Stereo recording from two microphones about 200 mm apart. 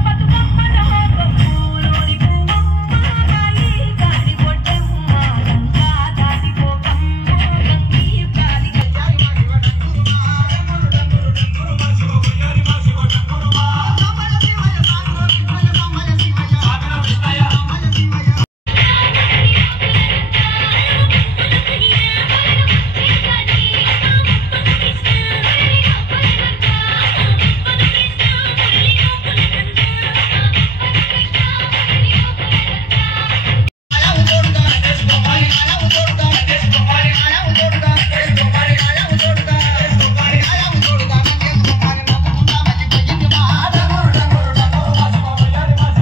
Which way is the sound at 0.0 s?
60° left (ahead or behind).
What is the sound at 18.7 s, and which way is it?
Music, 60° left (ahead or behind).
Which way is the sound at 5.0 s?
65° left (ahead or behind).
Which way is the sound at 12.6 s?
30° right (ahead or behind).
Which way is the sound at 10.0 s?
40° right (ahead or behind).